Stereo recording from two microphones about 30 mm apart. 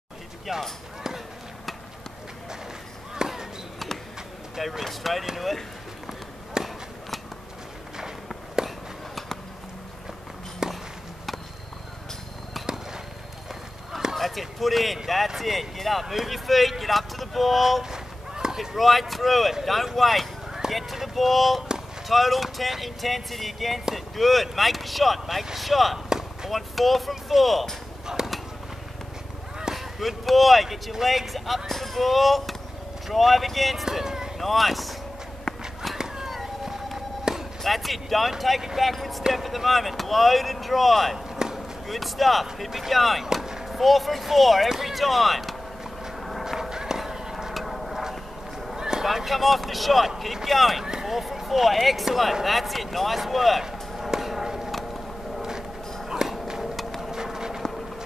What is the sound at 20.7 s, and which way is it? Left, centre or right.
Speech, centre.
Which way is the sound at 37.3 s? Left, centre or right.
Right.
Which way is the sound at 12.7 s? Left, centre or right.
Centre.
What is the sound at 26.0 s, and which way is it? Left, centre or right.
Basketball bounce, centre.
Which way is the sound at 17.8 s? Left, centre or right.
Centre.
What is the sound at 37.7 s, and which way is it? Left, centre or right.
Speech, centre.